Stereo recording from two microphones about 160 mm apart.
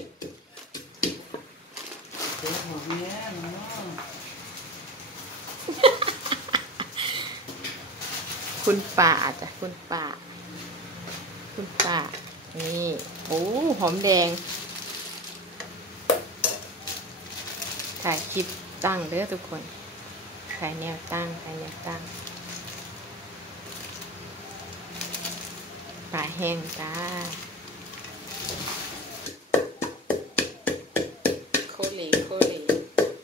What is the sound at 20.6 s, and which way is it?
Speech, 15° right (ahead or behind).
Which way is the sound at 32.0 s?
10° left (ahead or behind).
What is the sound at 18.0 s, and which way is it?
Speech, 15° right (ahead or behind).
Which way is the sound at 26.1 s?
15° right (ahead or behind).